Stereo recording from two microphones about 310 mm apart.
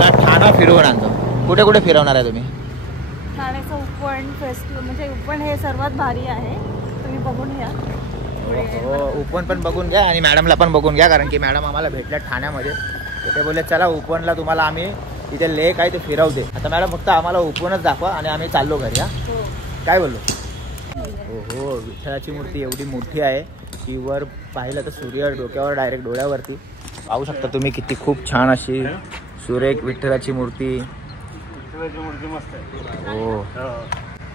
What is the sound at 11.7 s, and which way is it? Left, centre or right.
Speech, centre.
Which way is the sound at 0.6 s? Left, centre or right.
Right.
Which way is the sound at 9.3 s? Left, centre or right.
Centre.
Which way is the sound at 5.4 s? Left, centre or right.
Centre.